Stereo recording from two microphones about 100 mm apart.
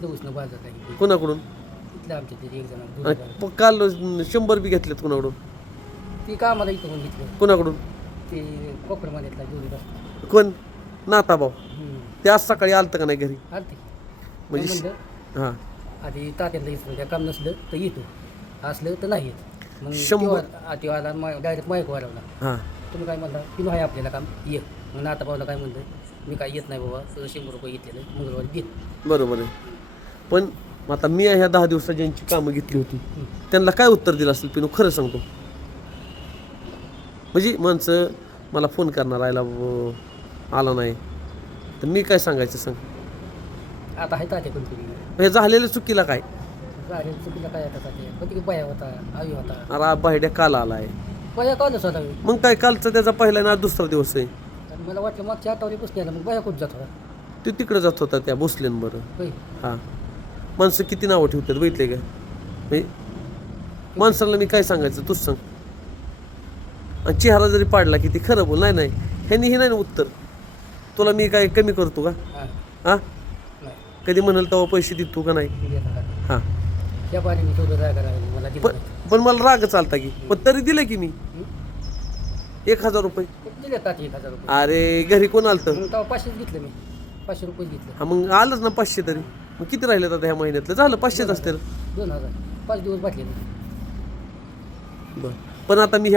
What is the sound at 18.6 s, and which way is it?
A man's voice, 40° left (ahead or behind).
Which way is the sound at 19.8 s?
30° left (ahead or behind).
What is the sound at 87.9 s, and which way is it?
A man's voice, 35° left (ahead or behind).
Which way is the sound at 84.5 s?
35° left (ahead or behind).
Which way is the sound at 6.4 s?
35° left (ahead or behind).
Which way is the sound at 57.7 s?
35° left (ahead or behind).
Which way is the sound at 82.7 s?
30° left (ahead or behind).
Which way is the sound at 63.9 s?
35° left (ahead or behind).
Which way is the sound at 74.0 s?
30° left (ahead or behind).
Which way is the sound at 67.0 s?
35° left (ahead or behind).